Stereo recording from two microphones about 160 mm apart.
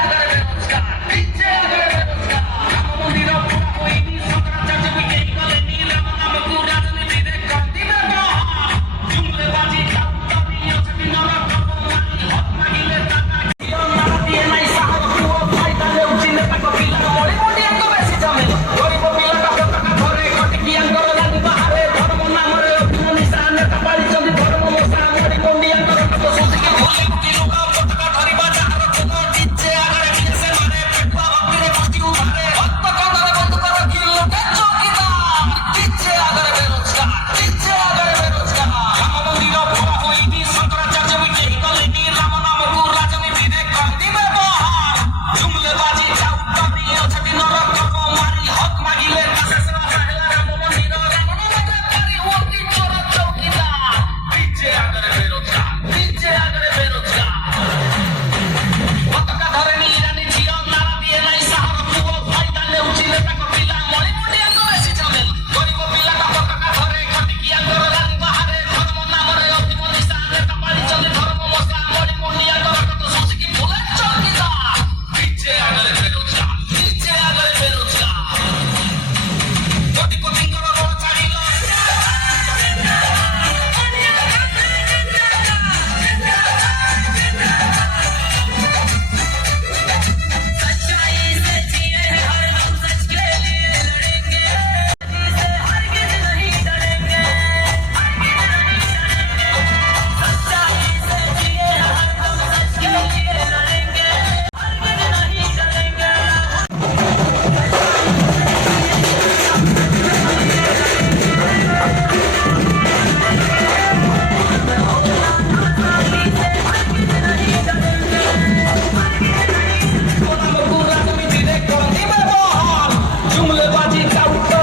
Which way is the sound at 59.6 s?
30° right (ahead or behind).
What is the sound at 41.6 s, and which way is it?
Music, 35° right (ahead or behind).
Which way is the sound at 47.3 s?
35° right (ahead or behind).